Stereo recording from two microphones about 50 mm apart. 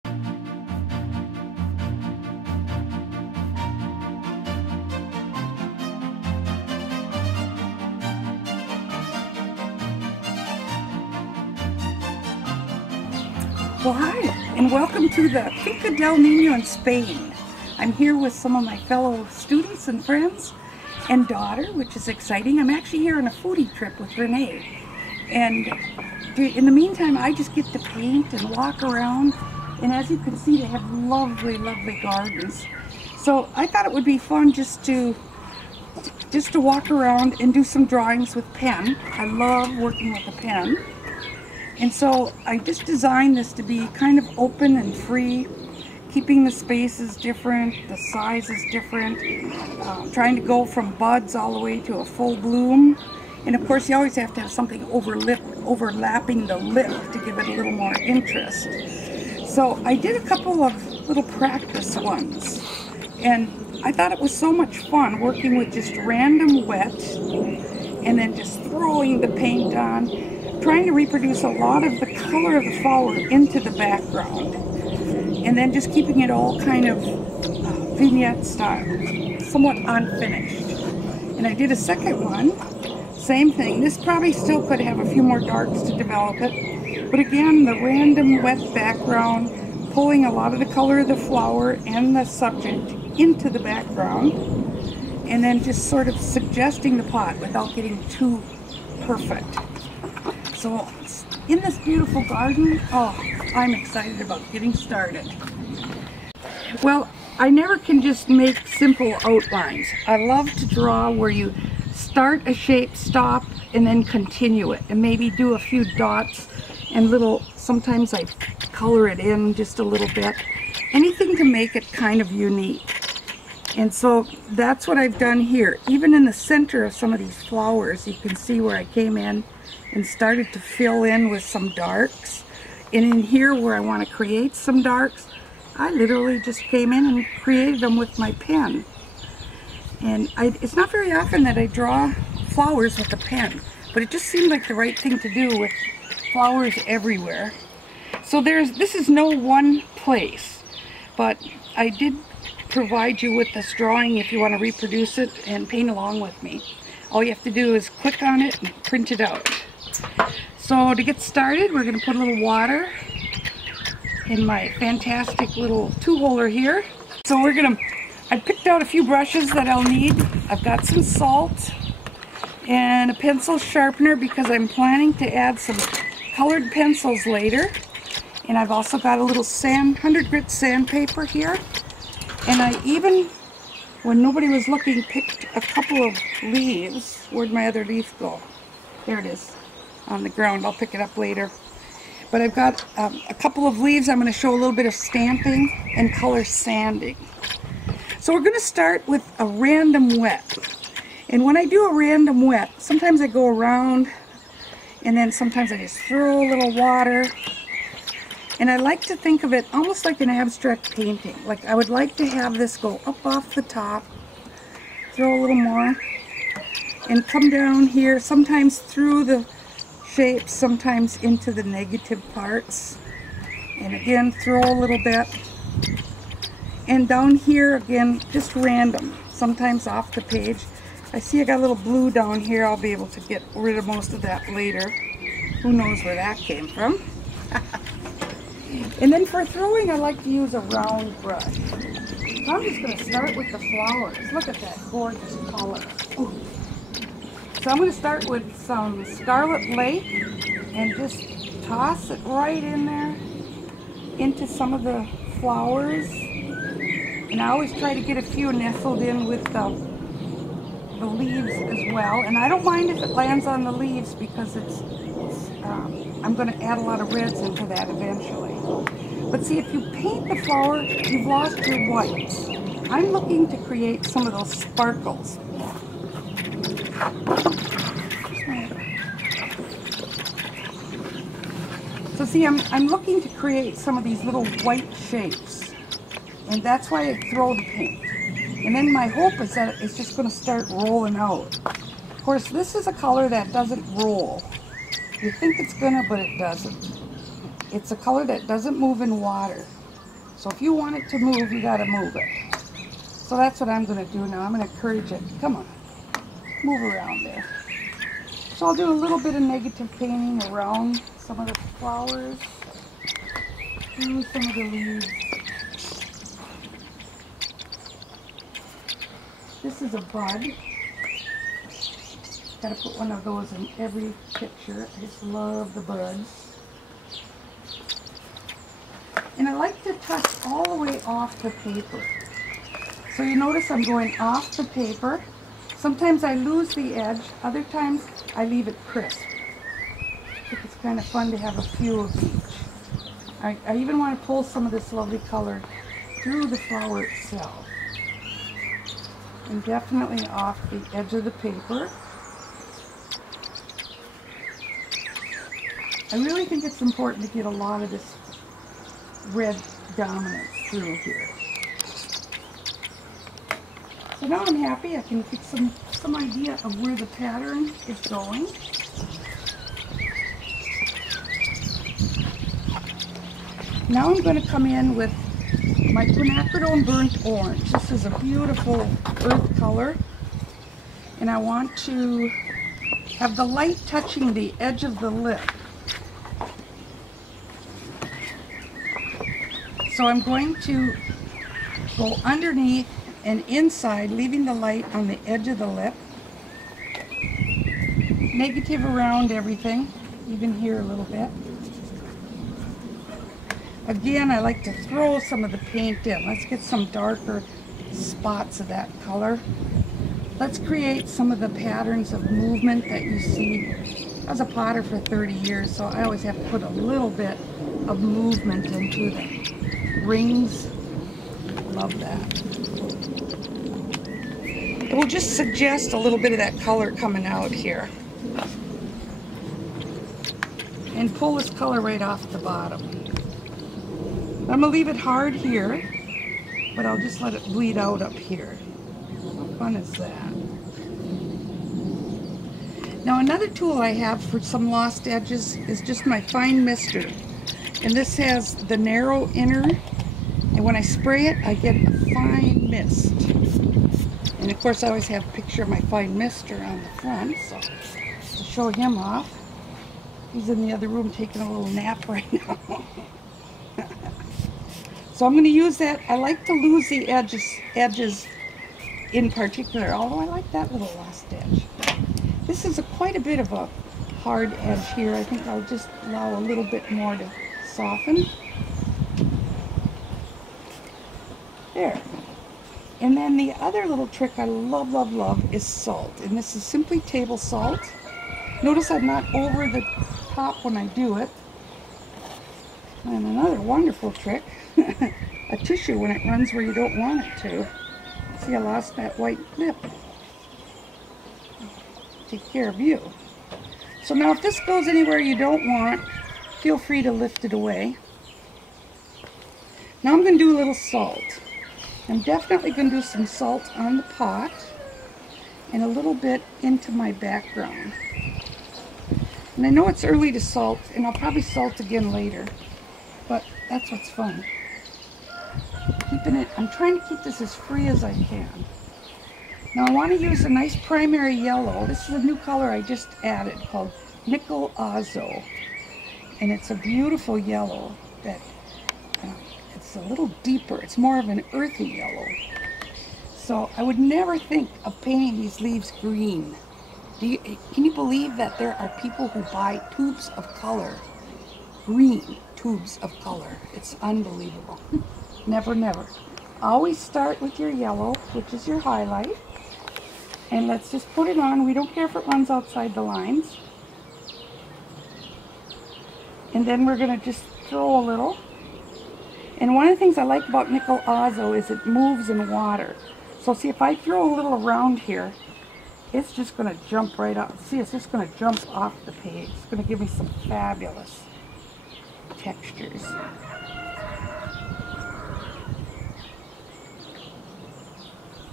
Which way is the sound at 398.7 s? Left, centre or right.
Centre.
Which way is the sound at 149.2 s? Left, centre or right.
Right.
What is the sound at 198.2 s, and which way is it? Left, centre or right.
Speech, centre.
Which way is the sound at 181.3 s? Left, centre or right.
Right.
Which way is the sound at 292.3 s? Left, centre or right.
Centre.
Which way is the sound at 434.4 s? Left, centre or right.
Centre.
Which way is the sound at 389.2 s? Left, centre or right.
Left.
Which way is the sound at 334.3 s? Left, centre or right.
Centre.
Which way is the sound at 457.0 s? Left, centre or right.
Centre.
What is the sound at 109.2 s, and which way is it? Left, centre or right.
Speech, left.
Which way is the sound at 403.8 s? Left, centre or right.
Centre.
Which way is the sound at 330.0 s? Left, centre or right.
Left.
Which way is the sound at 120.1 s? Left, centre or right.
Right.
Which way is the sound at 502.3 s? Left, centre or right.
Centre.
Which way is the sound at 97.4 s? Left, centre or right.
Left.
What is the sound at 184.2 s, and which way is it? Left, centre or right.
Speech, right.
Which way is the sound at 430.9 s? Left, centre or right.
Right.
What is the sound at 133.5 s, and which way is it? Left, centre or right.
Speech, right.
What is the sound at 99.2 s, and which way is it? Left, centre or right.
Speech, centre.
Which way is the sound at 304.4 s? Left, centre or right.
Centre.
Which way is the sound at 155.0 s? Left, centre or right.
Right.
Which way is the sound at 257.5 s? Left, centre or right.
Left.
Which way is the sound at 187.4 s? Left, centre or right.
Right.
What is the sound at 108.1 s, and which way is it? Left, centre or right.
Speech, right.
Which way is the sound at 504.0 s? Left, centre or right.
Centre.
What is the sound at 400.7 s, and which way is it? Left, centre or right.
Speech, centre.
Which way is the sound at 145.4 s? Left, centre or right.
Left.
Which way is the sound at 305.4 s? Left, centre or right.
Centre.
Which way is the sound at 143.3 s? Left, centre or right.
Centre.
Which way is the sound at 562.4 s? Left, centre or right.
Centre.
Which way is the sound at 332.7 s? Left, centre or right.
Centre.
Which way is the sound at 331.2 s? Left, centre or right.
Centre.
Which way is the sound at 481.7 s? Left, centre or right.
Centre.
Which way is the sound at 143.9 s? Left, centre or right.
Centre.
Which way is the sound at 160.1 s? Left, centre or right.
Right.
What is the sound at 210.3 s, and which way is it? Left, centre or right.
Speech, centre.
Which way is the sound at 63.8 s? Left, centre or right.
Centre.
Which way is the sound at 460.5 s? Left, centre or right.
Centre.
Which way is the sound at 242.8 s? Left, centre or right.
Left.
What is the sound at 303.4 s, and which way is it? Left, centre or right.
A woman's voice, centre.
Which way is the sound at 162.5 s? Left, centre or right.
Centre.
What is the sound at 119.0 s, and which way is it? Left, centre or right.
Speech, centre.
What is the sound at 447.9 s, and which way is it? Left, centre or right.
Speech, centre.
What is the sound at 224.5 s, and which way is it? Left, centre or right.
Speech, right.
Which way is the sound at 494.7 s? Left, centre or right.
Centre.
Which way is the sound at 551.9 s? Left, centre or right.
Centre.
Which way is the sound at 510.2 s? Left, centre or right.
Right.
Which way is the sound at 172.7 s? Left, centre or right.
Centre.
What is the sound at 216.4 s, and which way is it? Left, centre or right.
Insect, left.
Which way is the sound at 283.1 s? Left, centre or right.
Centre.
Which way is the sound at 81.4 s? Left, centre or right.
Centre.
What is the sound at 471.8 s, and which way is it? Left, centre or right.
Arrow, centre.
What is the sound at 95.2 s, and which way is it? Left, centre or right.
Speech, centre.